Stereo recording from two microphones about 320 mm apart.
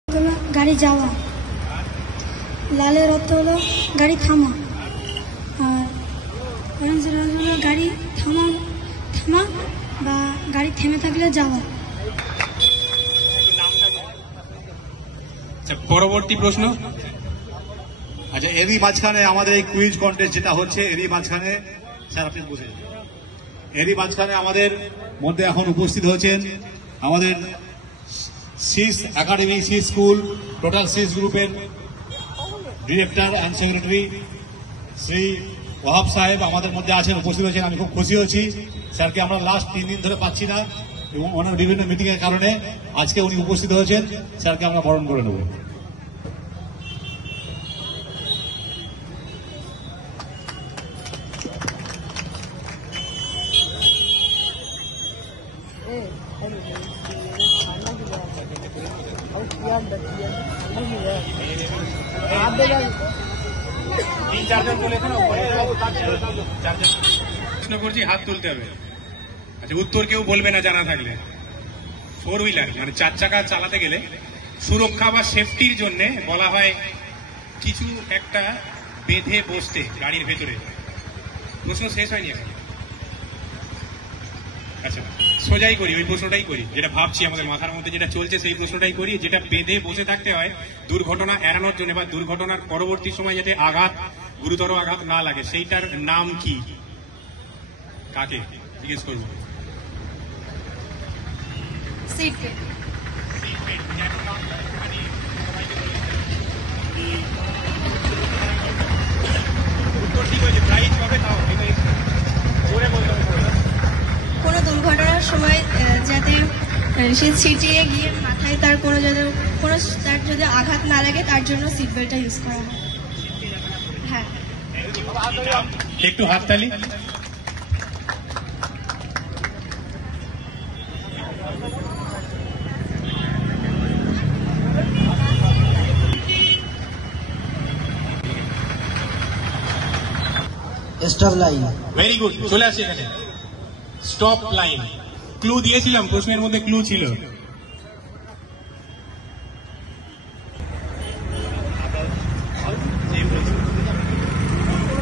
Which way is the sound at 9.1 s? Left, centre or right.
Right.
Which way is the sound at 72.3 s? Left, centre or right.
Right.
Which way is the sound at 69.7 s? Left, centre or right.
Right.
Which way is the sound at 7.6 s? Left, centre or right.
Right.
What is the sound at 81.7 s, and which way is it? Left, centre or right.
A man's voice, right.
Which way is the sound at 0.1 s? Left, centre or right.
Right.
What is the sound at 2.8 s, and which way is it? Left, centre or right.
A man's voice, right.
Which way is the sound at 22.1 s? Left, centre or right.
Right.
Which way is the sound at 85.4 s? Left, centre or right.
Right.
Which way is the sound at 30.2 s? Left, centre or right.
Right.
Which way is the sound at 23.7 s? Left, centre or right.
Right.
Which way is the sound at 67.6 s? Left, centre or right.
Right.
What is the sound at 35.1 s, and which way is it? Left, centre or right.
A man's voice, right.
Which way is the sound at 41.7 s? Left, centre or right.
Right.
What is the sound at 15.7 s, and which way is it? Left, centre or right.
A man's voice, right.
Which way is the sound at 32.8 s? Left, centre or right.
Right.